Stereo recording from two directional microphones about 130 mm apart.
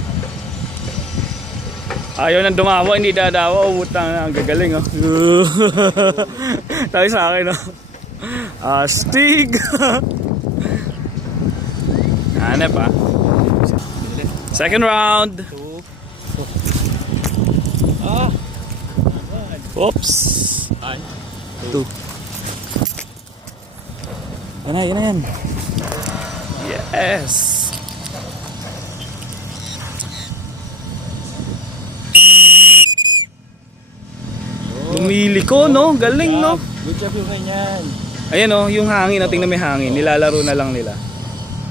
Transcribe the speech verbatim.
Ayaw nang dumamo, hindi dadawa. Umutang na, ang gagaling oh. Tayo sa akin oh. Astig. Hanap ah. Second round. Ah. Oops. Two. Yan na, yan na yan. Yes. Lumili ko no, galing no. Good job yung ganyan. Ayan oh, yung hangin, nating na may hangin, nilalaro na lang nila.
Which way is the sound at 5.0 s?
35° right (ahead or behind).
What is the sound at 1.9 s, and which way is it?
Speech, 5° right (ahead or behind).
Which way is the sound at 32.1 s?
15° right (ahead or behind).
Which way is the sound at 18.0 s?
60° right (ahead or behind).